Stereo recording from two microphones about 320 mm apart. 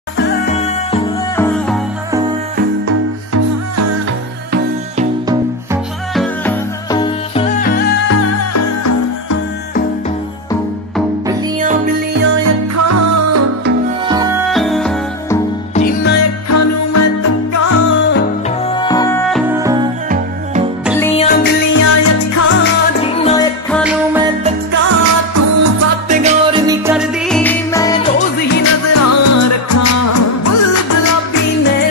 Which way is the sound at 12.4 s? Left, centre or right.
Right.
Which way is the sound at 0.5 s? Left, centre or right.
Left.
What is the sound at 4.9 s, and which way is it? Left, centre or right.
Music, centre.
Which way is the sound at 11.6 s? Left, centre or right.
Right.